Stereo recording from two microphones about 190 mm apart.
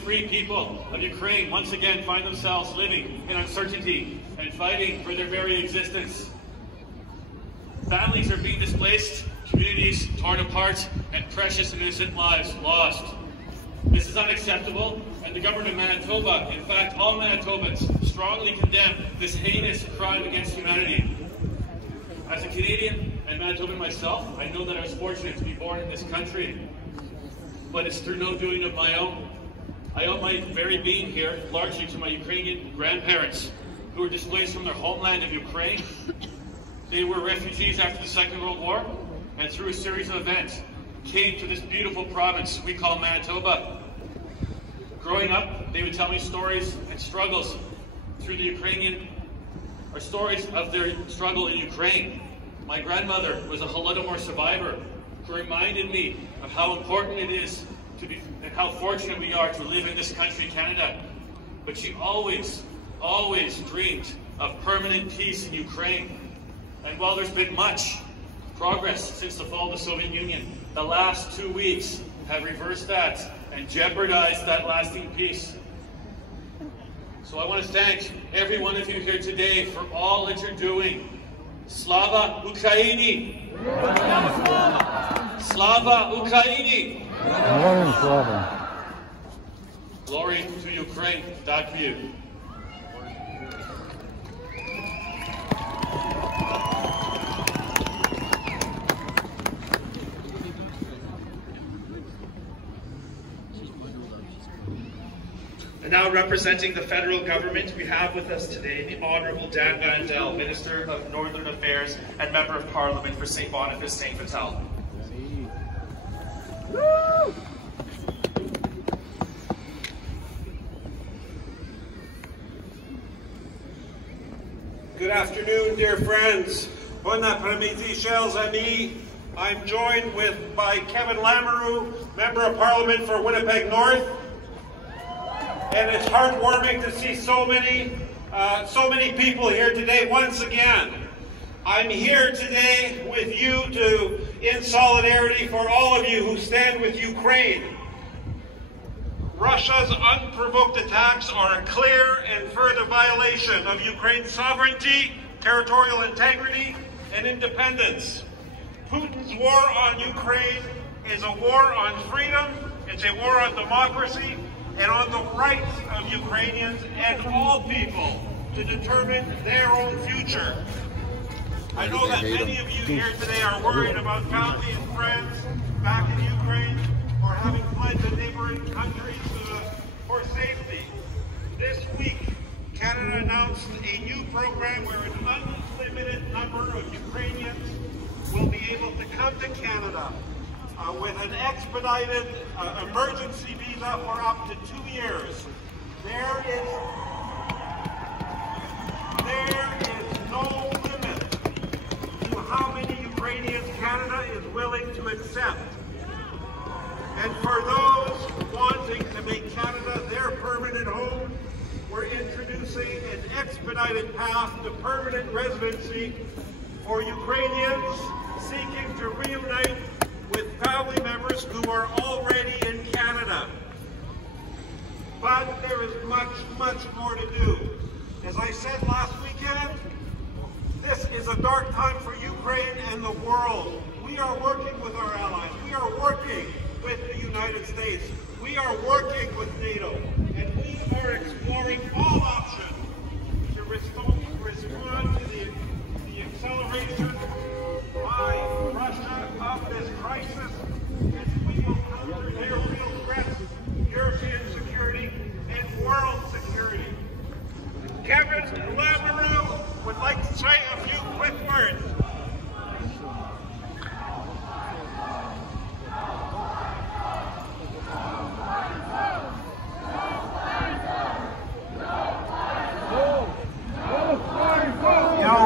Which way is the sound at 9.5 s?
25° left (ahead or behind).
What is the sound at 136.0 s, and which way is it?
A man's voice, 25° right (ahead or behind).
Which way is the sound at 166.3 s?
55° right (ahead or behind).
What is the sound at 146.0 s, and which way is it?
A man's voice, 50° right (ahead or behind).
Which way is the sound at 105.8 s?
55° right (ahead or behind).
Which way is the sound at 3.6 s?
60° right (ahead or behind).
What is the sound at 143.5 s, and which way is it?
A man's voice, 30° right (ahead or behind).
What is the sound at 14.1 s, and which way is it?
A man's voice, 60° right (ahead or behind).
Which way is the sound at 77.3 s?
20° right (ahead or behind).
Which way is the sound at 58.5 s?
20° right (ahead or behind).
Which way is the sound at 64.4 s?
20° right (ahead or behind).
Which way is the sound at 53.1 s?
20° right (ahead or behind).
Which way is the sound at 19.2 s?
60° right (ahead or behind).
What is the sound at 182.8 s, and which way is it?
A man's voice, 55° right (ahead or behind).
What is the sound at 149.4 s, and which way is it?
A man's voice, 30° right (ahead or behind).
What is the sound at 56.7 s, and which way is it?
A man's voice, 20° right (ahead or behind).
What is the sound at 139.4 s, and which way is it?
A man's voice, 30° right (ahead or behind).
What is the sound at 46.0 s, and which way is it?
A man's voice, 55° right (ahead or behind).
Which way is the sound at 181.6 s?
55° right (ahead or behind).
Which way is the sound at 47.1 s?
25° right (ahead or behind).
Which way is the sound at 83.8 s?
35° right (ahead or behind).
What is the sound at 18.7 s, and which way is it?
A man's voice, 25° right (ahead or behind).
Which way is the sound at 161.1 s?
15° right (ahead or behind).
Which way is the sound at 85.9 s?
20° right (ahead or behind).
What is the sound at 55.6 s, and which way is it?
A man's voice, 55° right (ahead or behind).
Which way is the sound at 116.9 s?
30° left (ahead or behind).